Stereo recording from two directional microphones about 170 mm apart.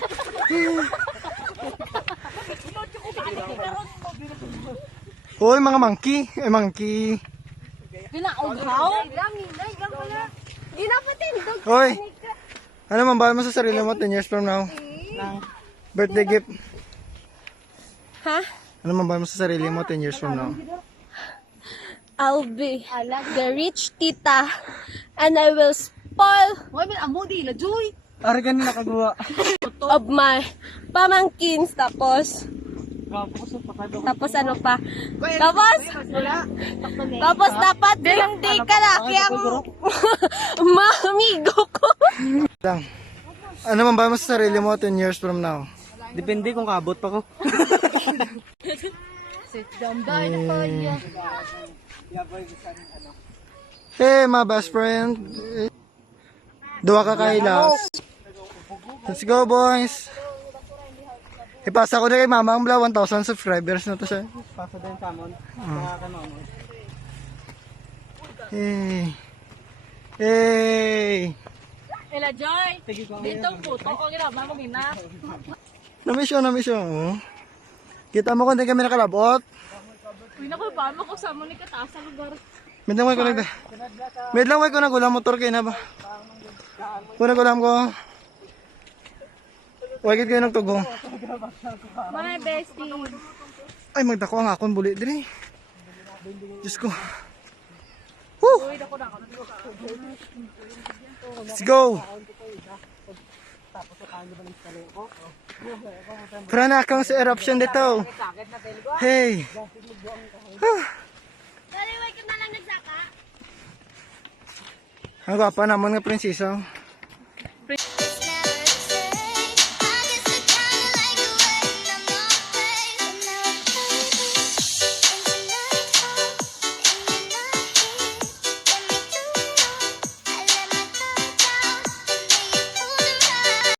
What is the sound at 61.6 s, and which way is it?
Speech, 5° left (ahead or behind).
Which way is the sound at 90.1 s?
15° left (ahead or behind).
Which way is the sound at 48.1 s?
30° left (ahead or behind).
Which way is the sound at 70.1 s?
5° left (ahead or behind).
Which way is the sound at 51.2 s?
30° left (ahead or behind).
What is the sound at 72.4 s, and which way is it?
Speech, 45° right (ahead or behind).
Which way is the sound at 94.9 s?
20° left (ahead or behind).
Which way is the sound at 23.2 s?
5° left (ahead or behind).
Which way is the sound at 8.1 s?
Centre (ahead or behind).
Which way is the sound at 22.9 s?
20° right (ahead or behind).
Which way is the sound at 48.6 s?
65° left (ahead or behind).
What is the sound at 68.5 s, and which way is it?
A man's voice, 5° left (ahead or behind).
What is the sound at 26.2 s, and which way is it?
Speech, centre (ahead or behind).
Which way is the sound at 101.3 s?
15° left (ahead or behind).